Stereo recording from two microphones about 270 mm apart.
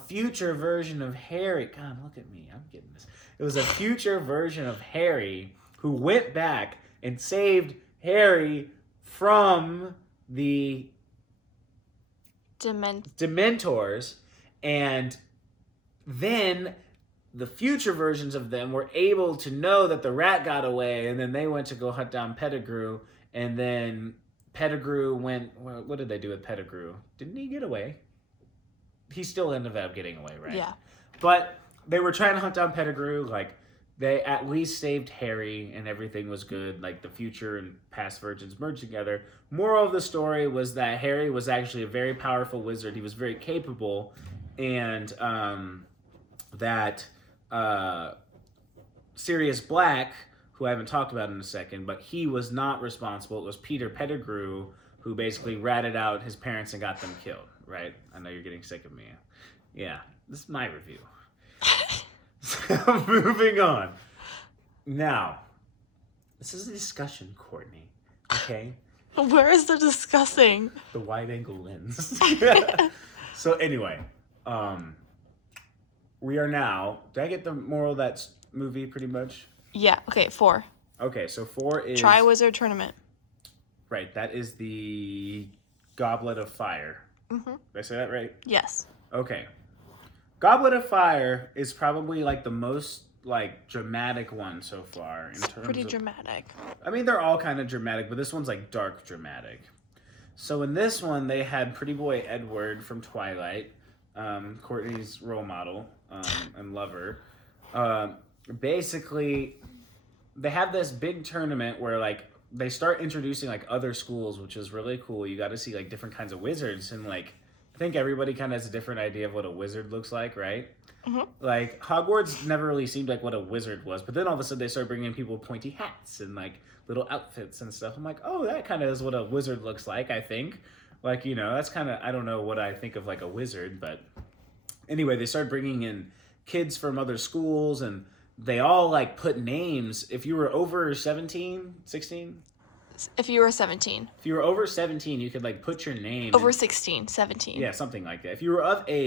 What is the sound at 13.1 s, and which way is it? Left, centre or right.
Speech, centre.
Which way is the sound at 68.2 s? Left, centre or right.
Left.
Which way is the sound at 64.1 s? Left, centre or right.
Left.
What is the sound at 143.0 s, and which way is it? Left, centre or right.
A woman's voice, centre.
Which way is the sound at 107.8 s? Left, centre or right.
Centre.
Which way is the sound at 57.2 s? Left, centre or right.
Centre.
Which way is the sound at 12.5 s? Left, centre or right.
Left.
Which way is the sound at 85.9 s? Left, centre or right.
Centre.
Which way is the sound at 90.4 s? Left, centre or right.
Centre.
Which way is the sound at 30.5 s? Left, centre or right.
Left.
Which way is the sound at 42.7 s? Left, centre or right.
Centre.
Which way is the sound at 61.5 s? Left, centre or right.
Left.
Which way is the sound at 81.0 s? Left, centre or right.
Centre.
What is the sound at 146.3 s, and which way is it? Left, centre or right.
A woman's voice, left.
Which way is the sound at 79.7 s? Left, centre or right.
Left.